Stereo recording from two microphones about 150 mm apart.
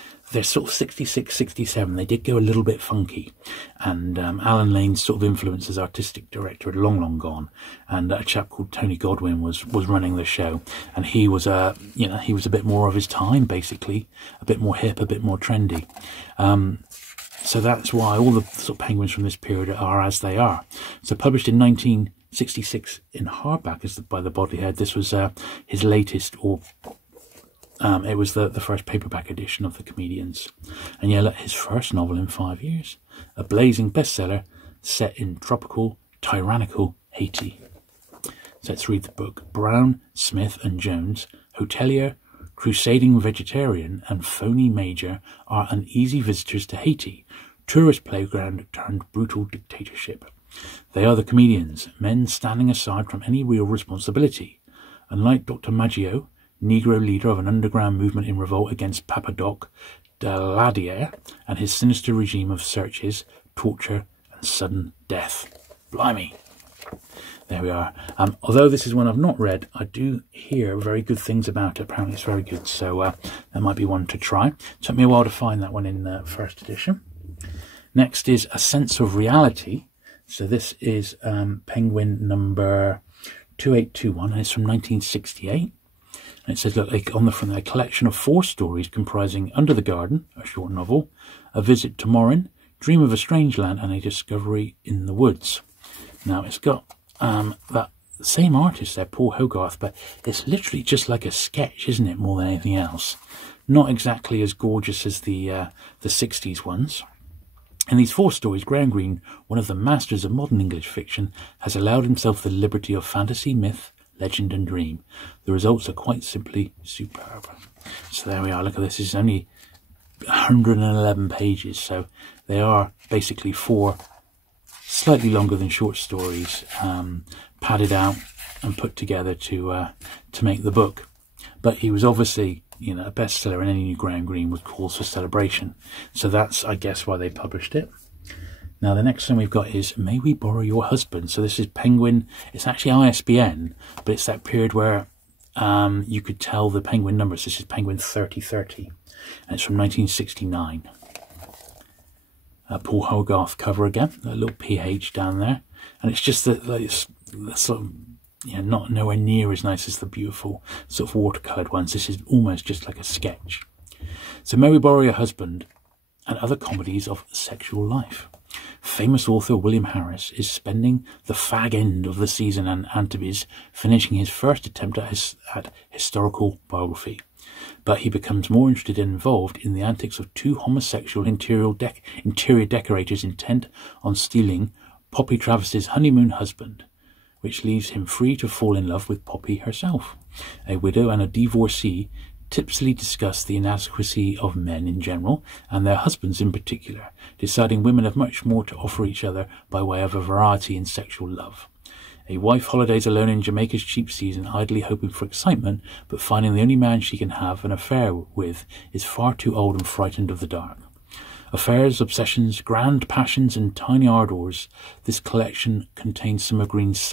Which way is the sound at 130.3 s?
45° right (ahead or behind).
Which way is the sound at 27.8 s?
50° right (ahead or behind).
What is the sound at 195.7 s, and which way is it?
Speech, 45° right (ahead or behind).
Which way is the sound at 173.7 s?
45° right (ahead or behind).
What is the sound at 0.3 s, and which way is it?
Speech, 50° right (ahead or behind).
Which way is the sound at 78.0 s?
50° right (ahead or behind).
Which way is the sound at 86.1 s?
40° right (ahead or behind).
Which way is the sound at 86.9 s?
45° right (ahead or behind).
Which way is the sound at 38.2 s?
50° right (ahead or behind).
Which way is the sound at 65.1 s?
50° right (ahead or behind).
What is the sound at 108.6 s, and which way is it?
Speech, 50° right (ahead or behind).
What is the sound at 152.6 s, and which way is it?
Speech, 45° right (ahead or behind).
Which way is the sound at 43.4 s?
50° right (ahead or behind).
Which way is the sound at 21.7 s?
45° right (ahead or behind).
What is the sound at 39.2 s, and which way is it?
Speech, 50° right (ahead or behind).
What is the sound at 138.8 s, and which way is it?
Speech, 55° right (ahead or behind).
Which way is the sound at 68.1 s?
50° right (ahead or behind).